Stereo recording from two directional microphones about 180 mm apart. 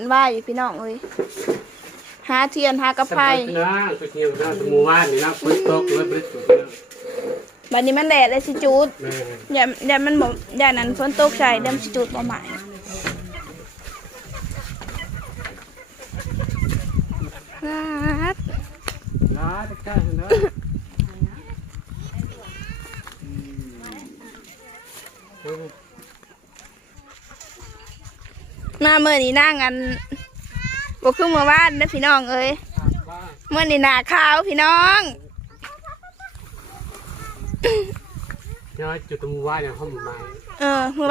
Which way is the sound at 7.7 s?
35° left (ahead or behind).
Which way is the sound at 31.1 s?
15° left (ahead or behind).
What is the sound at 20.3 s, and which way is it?
Speech, 30° left (ahead or behind).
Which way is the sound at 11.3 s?
10° left (ahead or behind).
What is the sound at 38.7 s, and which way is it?
Speech, 15° left (ahead or behind).